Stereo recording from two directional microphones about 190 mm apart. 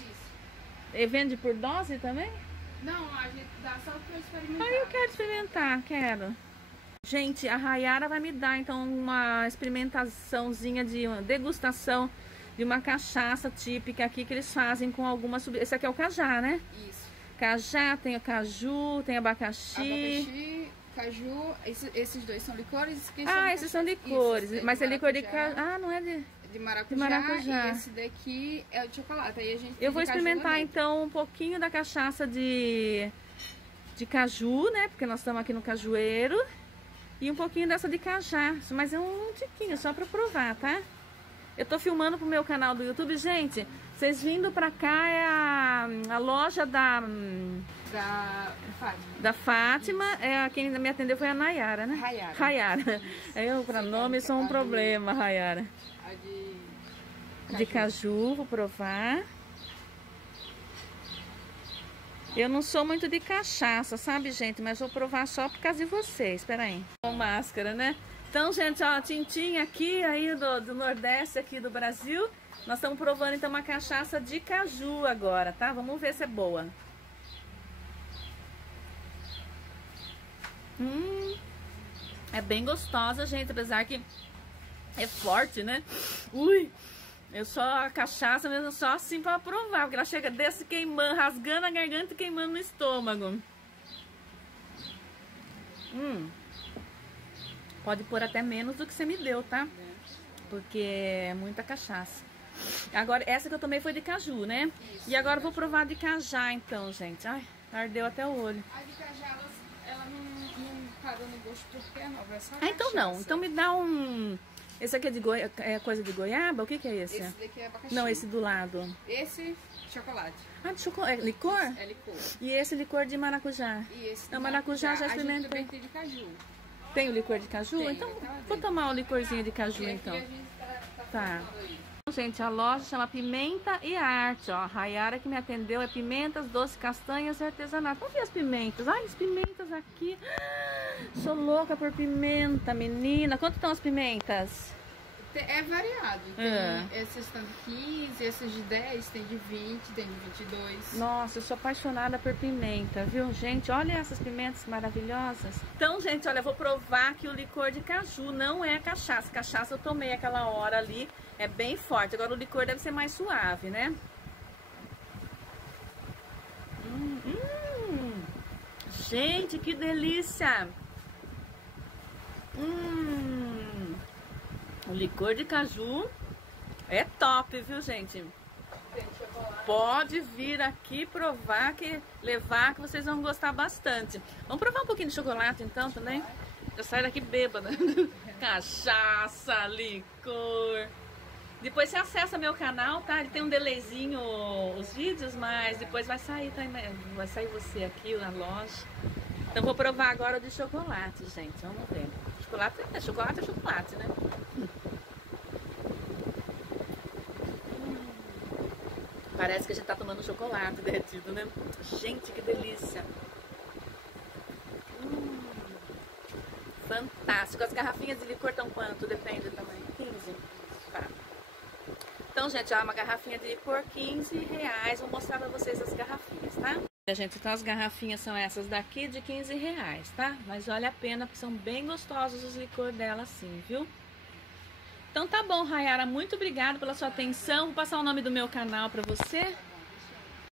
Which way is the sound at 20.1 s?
55° right (ahead or behind).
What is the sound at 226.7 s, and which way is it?
A woman's voice, 10° left (ahead or behind).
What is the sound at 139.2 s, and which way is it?
A woman's voice, 10° right (ahead or behind).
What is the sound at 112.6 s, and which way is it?
Speech, 5° right (ahead or behind).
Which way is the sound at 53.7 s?
20° right (ahead or behind).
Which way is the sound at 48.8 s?
Centre (ahead or behind).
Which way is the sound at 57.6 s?
5° right (ahead or behind).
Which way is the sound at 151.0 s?
10° right (ahead or behind).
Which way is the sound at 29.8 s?
Centre (ahead or behind).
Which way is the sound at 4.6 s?
Centre (ahead or behind).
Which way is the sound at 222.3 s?
5° left (ahead or behind).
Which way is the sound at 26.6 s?
55° right (ahead or behind).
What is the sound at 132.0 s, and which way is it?
A woman's voice, centre (ahead or behind).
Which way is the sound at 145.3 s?
60° right (ahead or behind).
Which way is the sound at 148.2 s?
60° right (ahead or behind).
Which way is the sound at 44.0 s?
15° right (ahead or behind).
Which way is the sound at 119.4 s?
55° right (ahead or behind).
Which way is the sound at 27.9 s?
55° right (ahead or behind).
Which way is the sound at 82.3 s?
10° left (ahead or behind).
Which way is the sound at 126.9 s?
10° right (ahead or behind).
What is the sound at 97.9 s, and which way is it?
Speech, 5° right (ahead or behind).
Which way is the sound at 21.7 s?
60° right (ahead or behind).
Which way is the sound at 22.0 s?
55° right (ahead or behind).